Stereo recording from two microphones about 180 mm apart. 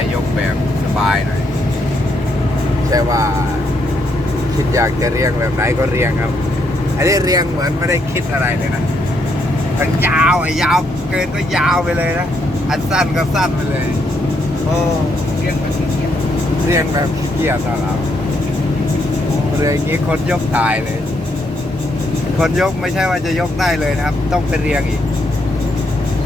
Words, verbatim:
ยกแบบสบายหน่อยใช่ว่าคิดอยากจะเรียงแบบไหนก็เรียงครับอันนี้เรียงเหมือนไม่ได้คิดอะไรเลยนะมันยาวไอ้ยาวเกินก็ยาวไปเลยนะอันสั้นก็สั้นไปเลยโอ้เรียงแบบขี้เกียจเรียงแบบขี้เกียจตอนเราเรียงอย่างนี้คนยกตายเลยคนยกไม่ใช่ว่าจะยกได้เลยนะครับต้องไปเรียงอีก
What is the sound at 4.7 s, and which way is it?
Speech, 15° right (ahead or behind).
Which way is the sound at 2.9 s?
20° right (ahead or behind).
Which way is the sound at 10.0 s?
5° right (ahead or behind).